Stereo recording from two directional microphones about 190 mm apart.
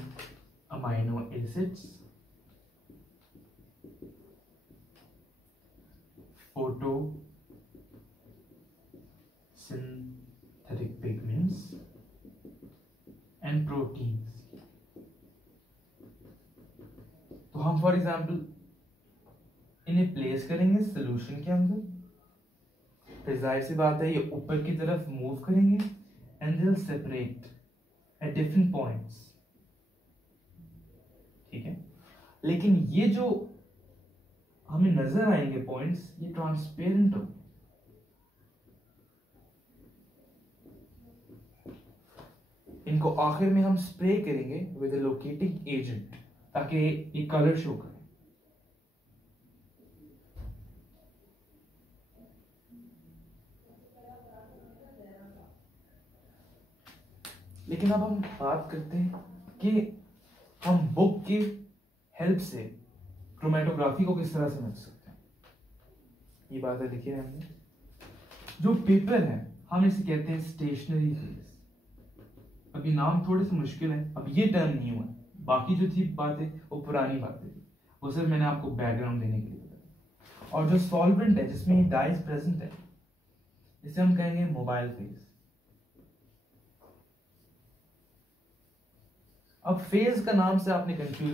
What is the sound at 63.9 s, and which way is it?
Speech, centre (ahead or behind).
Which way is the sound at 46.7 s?
Centre (ahead or behind).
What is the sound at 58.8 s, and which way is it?
Speech, centre (ahead or behind).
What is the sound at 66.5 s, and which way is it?
Speech, 15° right (ahead or behind).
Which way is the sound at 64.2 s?
15° right (ahead or behind).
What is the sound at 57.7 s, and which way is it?
Speech, 15° right (ahead or behind).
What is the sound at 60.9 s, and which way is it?
Speech, 15° right (ahead or behind).